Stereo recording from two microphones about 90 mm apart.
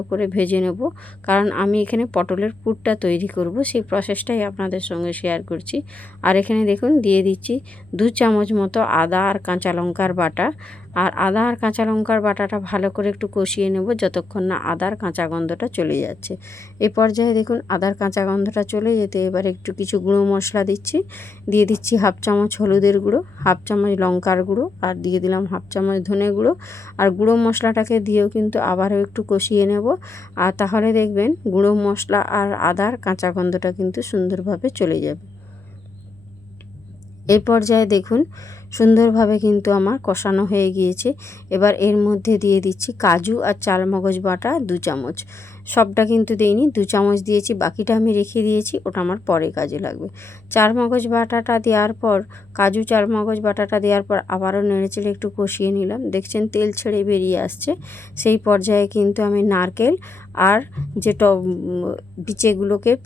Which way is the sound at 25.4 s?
30° left (ahead or behind).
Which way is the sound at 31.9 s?
30° left (ahead or behind).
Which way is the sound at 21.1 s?
25° left (ahead or behind).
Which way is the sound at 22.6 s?
30° left (ahead or behind).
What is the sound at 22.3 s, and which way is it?
Speech, 20° left (ahead or behind).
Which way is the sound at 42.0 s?
30° left (ahead or behind).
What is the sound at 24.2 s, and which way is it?
Speech, 35° left (ahead or behind).